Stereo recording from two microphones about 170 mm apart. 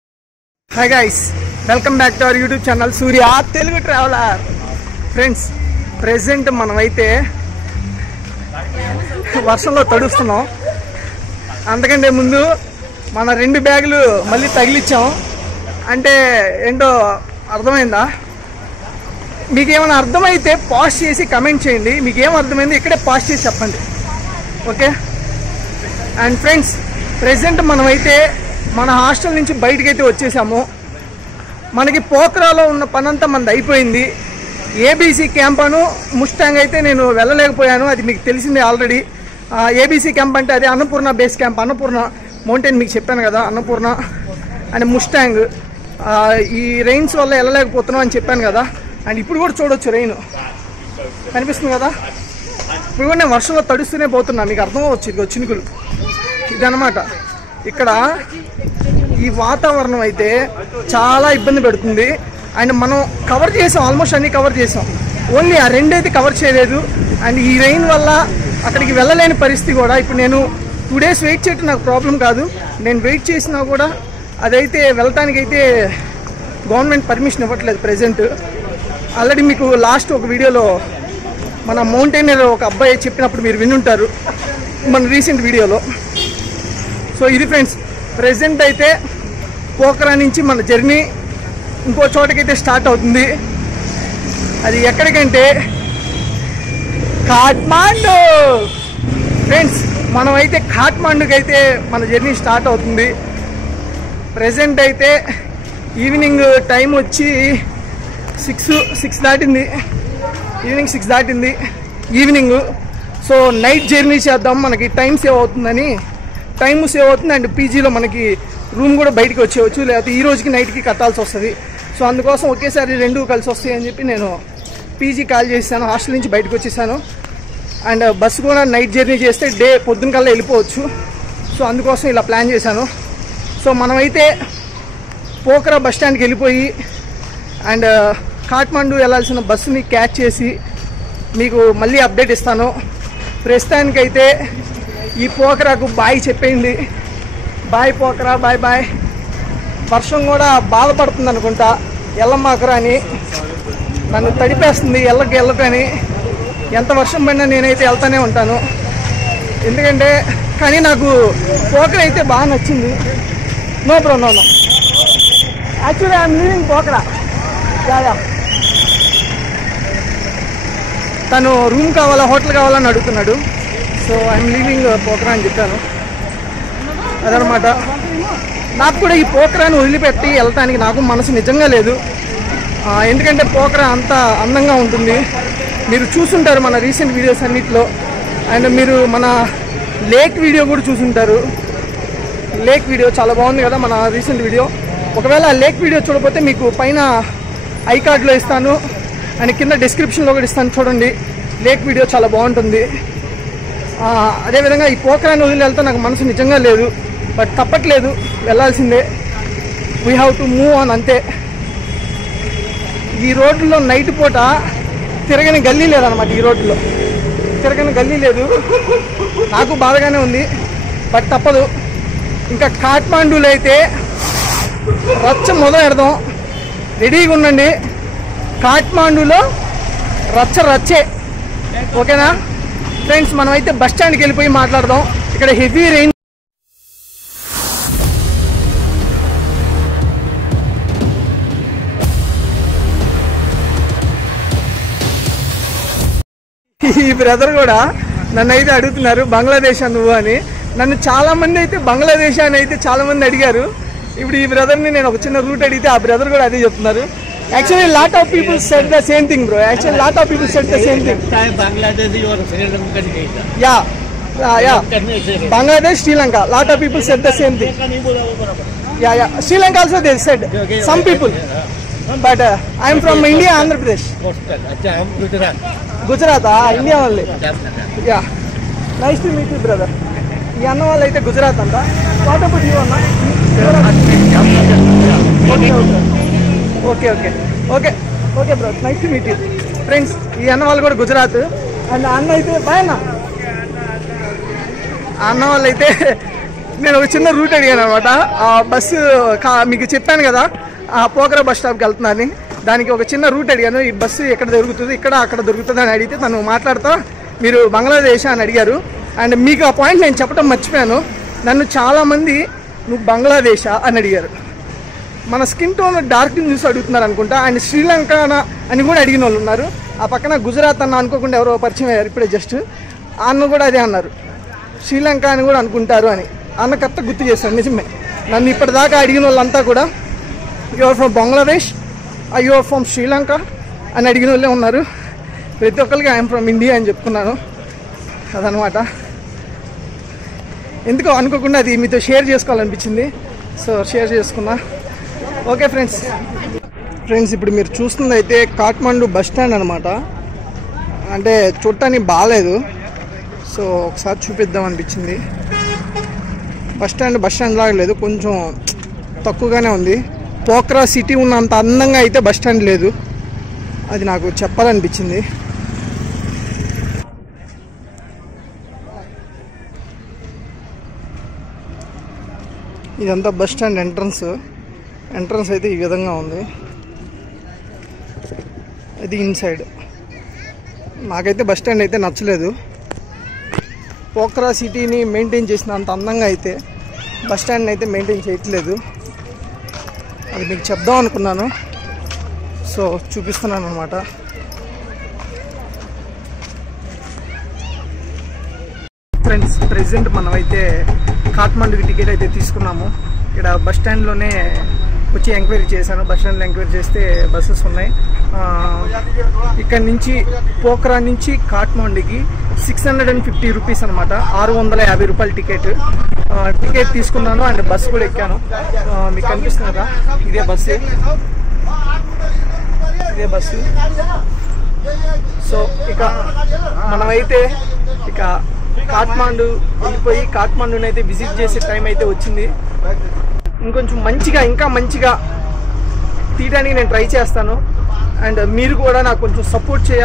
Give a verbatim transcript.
Hi guys, welcome back to our YouTube channel Surya Telugu Traveler. Friends, present manamaithe వర్షంలో తడుస్తున్నాం. అందుకంటే ముందు మన రెండు బ్యాగులు మళ్ళీ తగిలిచ్చాం. అంటే ఏంటో అర్థమైందా? మీకేమైనా అర్థమైతే పాజ్ చేసి కమెంట్ చేయండి. మీకేం అర్థమైంది ఇక్కడే పాజ్ చేసి చెప్పండి, ఓకే? అండ్ ఫ్రెండ్స్, ప్రెజెంట్ మనమైతే మన హాస్టల్ నుంచి బయటకైతే వచ్చేసాము. మనకి పోఖరాలో ఉన్న పనంతా మనది అయిపోయింది. ఏబీసీ క్యాంప్ అను ముస్టాంగ్ అయితే నేను వెళ్ళలేకపోయాను, అది మీకు తెలిసిందే ఆల్రెడీ. ఏబీసీ క్యాంప్ అంటే అదే Annapurna base camp. Annapurna mountain మీకు చెప్పాను కదా, అన్నపూర్ణ అండ్ ముస్టాంగ్. ఈ రెయిన్స్ వల్ల వెళ్ళలేకపోతున్నాం అని చెప్పాను కదా. అండ్ ఇప్పుడు కూడా చూడొచ్చు, రెయిన్ కనిపిస్తుంది కదా. ఇప్పుడు కూడా నేను వర్షంలో తడుస్తూనే పోతున్నా, మీకు అర్థం అవ్వచ్చు. ఇదిగో చినుకులు, ఇదన్నమాట. ఇక్కడ ఈ వాతావరణం అయితే చాలా ఇబ్బంది పెడుతుంది. అండ్ మనం కవర్ చేసాం, ఆల్మోస్ట్ అన్నీ కవర్ చేసాం. ఓన్లీ ఆ రెండైతే కవర్ చేయలేదు. అండ్ ఈ రెయిన్ వల్ల అక్కడికి వెళ్ళలేని పరిస్థితి కూడా. ఇప్పుడు నేను టూ డేస్ వెయిట్ చేయటం నాకు ప్రాబ్లం కాదు. నేను వెయిట్ చేసినా కూడా అదైతే వెళ్ళటానికైతే గవర్నమెంట్ పర్మిషన్ ఇవ్వట్లేదు ప్రెజెంట్. ఆల్రెడీ మీకు లాస్ట్ ఒక వీడియోలో మన మౌంటైనర్ ఒక అబ్బాయి చెప్పినప్పుడు మీరు వినుంటారు, మన రీసెంట్ వీడియోలో. సో ఇది ఫ్రెండ్స్, ప్రెజెంట్ అయితే పోఖరా నుంచి మన జర్నీ ఇంకో చోటకైతే స్టార్ట్ అవుతుంది. అది ఎక్కడికంటే కాఠ్మాండు. ఫ్రెండ్స్, మనమైతే కాఠ్మాండుకి అయితే మన జర్నీ స్టార్ట్ అవుతుంది. ప్రెజెంట్ అయితే ఈవినింగ్ టైం వచ్చి సిక్స్ సిక్స్ దాటింది ఈవినింగ్ సిక్స్ దాటింది ఈవినింగ్. సో నైట్ జర్నీ చేద్దాం, మనకి టైం సేవ్ అవుతుందని. టైం సేవ్ అవుతుంది. అండ్ పీజీలో మనకి రూమ్ కూడా బయటికి వచ్చేవచ్చు, లేకపోతే ఈ రోజుకి నైట్కి కట్టాల్సి వస్తుంది. సో అందుకోసం ఒకేసారి రెండు కలిసి వస్తాయి అని చెప్పి నేను పీజీ కాల్ చేశాను. హాస్టల్ నుంచి బయటకు వచ్చేసాను. అండ్ బస్సు కూడా నైట్ జర్నీ చేస్తే డే పొద్దున్న కల్లా వెళ్ళిపోవచ్చు. సో అందుకోసం ఇలా ప్లాన్ చేశాను. సో మనమైతే పోఖరా బస్ స్టాండ్కి వెళ్ళిపోయి అండ్ కాఠ్మాండు వెళ్ళాల్సిన బస్సుని క్యాచ్ చేసి మీకు మళ్ళీ అప్డేట్ ఇస్తాను. ప్రస్తుతానికైతే ఈ పోఖరాకు బాయ్ చెప్పేయండి. Bye Pokhara, bye bye. వర్షం కూడా బాధపడుతుంది అనుకుంటా, ఎల్లమాకరా అని నన్ను తడిపేస్తుంది ఎల్లకి ఎల్లకని. ఎంత వర్షం పడినా నేనైతే వెళ్తానే ఉంటాను. ఎందుకంటే కానీ నాకు పోఖరా అయితే బాగా నచ్చింది. No bro, no no actually I'm leaving Pokhara. Yeah తను రూమ్ కావాలా హోటల్ కావాలని అడుగుతున్నాడు. సో ఐఎమ్ లీవింగ్ పోఖరా అని చెప్పాను. అదనమాట. నాకు కూడా ఈ పోఖరాని వదిలిపెట్టి వెళ్తానికి నాకు మనసు నిజంగా లేదు. ఎందుకంటే పోఖరా అంత అందంగా ఉంటుంది. మీరు చూసుంటారు మన రీసెంట్ వీడియోస్ అన్నిట్లో. అండ్ మీరు మన లేక్ వీడియో కూడా చూసుంటారు. లేక్ వీడియో చాలా బాగుంది కదా, మన రీసెంట్ వీడియో. ఒకవేళ లేక్ వీడియో చూడకపోతే మీకు పైన ఐ కార్డ్లో ఇస్తాను అండ్ కింద డిస్క్రిప్షన్లో కూడా ఇస్తాను, చూడండి. లేక్ వీడియో చాలా బాగుంటుంది. అదేవిధంగా ఈ పోఖరాని వదిలి వెళ్తే నాకు మనసు నిజంగా లేదు, బట్ తప్పట్లేదు, వెళ్ళాల్సిందే. We have to move on, అంతే. ఈ రోడ్లో నైట్ పూట తిరగని గల్లీ లేదనమాట. ఈ రోడ్లో తిరగని గల్లీ లేదు. నాకు బాధగానే ఉంది, బట్ తప్పదు. ఇంకా కాఠ్మాండూలో అయితే రచ్చ మొదలు పెడదాం, రెడీగా ఉండండి. కాఠ్మాండూలో రచ్చ రచ్చే, ఓకేనా ఫ్రెండ్స్? మనమైతే బస్ స్టాండ్కి వెళ్ళిపోయి మాట్లాడదాం. ఇక్కడ హెవీ రెయిన్ ఈ బ్రదర్ కూడా నన్ను అయితే అడుగుతున్నారు బంగ్లాదేశ్ నువ్వు అని. నన్ను చాలా మంది అయితే బంగ్లాదేశ్ అని అయితే చాలా మంది అడిగారు. ఇప్పుడు ఈ బ్రదర్ని నేను ఒక చిన్న రూట్ అడిగితే ఆ బ్రదర్ కూడా అదే చెప్తున్నారు. Actually, a lot of people said the same thing, bro. Actually, a lot of people said the same thing. Bangladesh is your Sri Lankan country. Yeah, uh, yeah. Bangladesh, Sri Lanka. A lot of people said the same thing. Yeah, yeah. Sri Lanka also they said. Some people. But uh, I am from India, Andhra Pradesh. I am Gujarat. Gujarat, ah, India only. Yeah. Nice to meet you, brother. ఈ అన్న వాళ్ళు అయితే గుజరాత్ అంతా. What about you, అన్న? Okay, okay. Okay okay okay okay bro, nice to meet you. Friends, ఈ అన్న వాళ్ళు కూడా గుజరాత్. అండ్ అన్న అయితే బాయ్ అన్న. అన్న వాళ్ళు అయితే నేను ఒక చిన్న రూట్ అడిగాను అనమాట. ఆ బస్సు మీకు చెప్పాను కదా, ఆ పోకరా బస్ స్టాప్కి వెళ్తున్నాను. దానికి ఒక చిన్న రూట్ అడిగాను, ఈ బస్సు ఎక్కడ దొరుకుతుంది, ఇక్కడ అక్కడ దొరుకుతుంది అని అడిగితే తను మాట్లాడుతూ మీరు బంగ్లాదేశ్ అని అడిగారు. అండ్ మీకు ఆ పాయింట్ నేను చెప్పడం మర్చిపోయాను. నన్ను చాలామంది నువ్వు బంగ్లాదేశా అని అడిగారు. మన స్కిన్ టోన్ డార్క్ చూసి అడుగుతున్నారు అనుకుంటా. అండ్ శ్రీలంకనా అని కూడా అడిగిన వాళ్ళు ఉన్నారు. ఆ పక్కన గుజరాత్ అన్న అనుకోకుండా ఎవరో పరిచయం అయ్యారు ఇప్పుడే జస్ట్. అన్న కూడా అదే అన్నారు, శ్రీలంక అని కూడా అనుకుంటారు అని. అన్న కరెక్ట్గా గుర్తు చేశారు. నిజమే, నన్ను ఇప్పటిదాకా అడిగిన వాళ్ళంతా కూడా you are from Bangladesh, you are from Sri Lanka అని అడిగిన వాళ్ళే ఉన్నారు. ప్రతి ఒక్కరికి ఐఎమ్ ఫ్రమ్ ఇండియా అని చెప్తున్నాను. అదనమాట, ఎందుకో అనుకోకుండా అది మీతో షేర్ చేసుకోవాలనిపించింది, సో షేర్ చేసుకున్నా. ఓకే ఫ్రెండ్స్ ఫ్రెండ్స్ ఇప్పుడు మీరు చూస్తుంది అయితే కాఠ్మండు బస్ స్టాండ్ అనమాట. అంటే చూడటానికి బాగాలేదు, సో ఒకసారి చూపిద్దాం అనిపించింది. బస్ స్టాండ్ బస్ స్టాండ్ లాగా లేదు, కొంచెం తక్కువగానే ఉంది. పోక్రా సిటీ ఉన్నంత అందంగా అయితే బస్ స్టాండ్ లేదు, అది నాకు చెప్పాలనిపించింది. ఇదంతా బస్ స్టాండ్ ఎంట్రన్స్. ఎంట్రన్స్ అయితే ఈ విధంగా ఉంది, అది ఇన్సైడ్. నాకైతే బస్ స్టాండ్ అయితే నచ్చలేదు. పోక్రా సిటీని మెయింటైన్ చేసినంత అందంగా అయితే బస్ స్టాండ్ని అయితే మెయింటైన్ చేయట్లేదు. అది మీకు చెప్దాం అనుకున్నాను, సో చూపిస్తున్నాను అనమాట. ఫ్రెండ్స్, ప్రెజెంట్ మనమైతే కాఠ్మండుకి టికెట్ అయితే తీసుకున్నాము. ఇక్కడ బస్ స్టాండ్లోనే వచ్చి ఎంక్వైరీ చేశాను. బస్ స్టాండ్లో ఎంక్వైరీ చేస్తే బస్సెస్ ఉన్నాయి. ఇక్కడ నుంచి పోక్రా నుంచి కాఠ్మండుకి six hundred and fifty rupees అనమాట, ఆరు వందల యాభై రూపాయల టికెట్. టికెట్ తీసుకున్నాను అండ్ బస్సు కూడా ఎక్కాను. మీకు కనిపిస్తున్నారా, ఇదే బస్సు, ఇదే బస్సు. సో ఇక మనమైతే ఇక కాఠ్మండు వెళ్ళిపోయి కాఠ్మండుని అయితే విజిట్ చేసే టైం అయితే వచ్చింది. ఇంకొంచెం మంచిగా ఇంకా మంచిగా తీయడానికి నేను ట్రై చేస్తాను. అండ్ మీరు కూడా నాకు కొంచెం సపోర్ట్ చేయాలి.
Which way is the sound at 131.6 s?
Centre (ahead or behind).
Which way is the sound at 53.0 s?
Centre (ahead or behind).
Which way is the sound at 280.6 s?
Centre (ahead or behind).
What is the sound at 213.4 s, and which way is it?
Speech, 5° left (ahead or behind).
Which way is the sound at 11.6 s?
5° right (ahead or behind).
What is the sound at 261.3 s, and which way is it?
Speech, 70° left (ahead or behind).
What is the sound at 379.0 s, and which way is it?
Speech, 5° right (ahead or behind).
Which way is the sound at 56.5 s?
5° right (ahead or behind).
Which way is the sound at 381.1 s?
5° right (ahead or behind).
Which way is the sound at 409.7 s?
5° right (ahead or behind).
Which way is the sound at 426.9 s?
Centre (ahead or behind).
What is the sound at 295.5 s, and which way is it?
A man's voice, centre (ahead or behind).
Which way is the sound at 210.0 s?
5° right (ahead or behind).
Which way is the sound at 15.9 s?
5° right (ahead or behind).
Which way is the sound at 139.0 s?
5° right (ahead or behind).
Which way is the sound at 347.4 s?
5° right (ahead or behind).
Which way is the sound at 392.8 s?
10° right (ahead or behind).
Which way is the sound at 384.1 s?
5° right (ahead or behind).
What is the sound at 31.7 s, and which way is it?
A man's voice, 5° right (ahead or behind).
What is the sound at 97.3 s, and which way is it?
Speech, 5° left (ahead or behind).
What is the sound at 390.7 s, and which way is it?
Speech, 5° right (ahead or behind).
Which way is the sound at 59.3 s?
5° right (ahead or behind).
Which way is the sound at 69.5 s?
5° right (ahead or behind).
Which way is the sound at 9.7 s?
5° left (ahead or behind).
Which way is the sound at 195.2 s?
Centre (ahead or behind).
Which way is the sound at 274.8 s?
85° left.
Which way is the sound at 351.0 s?
10° right (ahead or behind).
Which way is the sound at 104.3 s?
5° right (ahead or behind).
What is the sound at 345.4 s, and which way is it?
Speech, 5° right (ahead or behind).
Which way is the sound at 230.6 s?
5° right (ahead or behind).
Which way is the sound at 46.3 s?
5° right (ahead or behind).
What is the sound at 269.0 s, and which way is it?
Speech, centre (ahead or behind).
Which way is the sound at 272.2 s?
5° left (ahead or behind).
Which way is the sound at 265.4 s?
5° left (ahead or behind).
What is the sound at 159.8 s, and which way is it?
Speech, centre (ahead or behind).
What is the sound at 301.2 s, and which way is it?
A man's voice, centre (ahead or behind).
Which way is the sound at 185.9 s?
Centre (ahead or behind).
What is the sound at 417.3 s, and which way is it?
Speech, 5° left (ahead or behind).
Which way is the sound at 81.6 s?
5° right (ahead or behind).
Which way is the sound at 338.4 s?
5° right (ahead or behind).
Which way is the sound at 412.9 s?
5° right (ahead or behind).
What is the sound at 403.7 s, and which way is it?
Speech, 5° right (ahead or behind).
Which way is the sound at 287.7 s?
5° left (ahead or behind).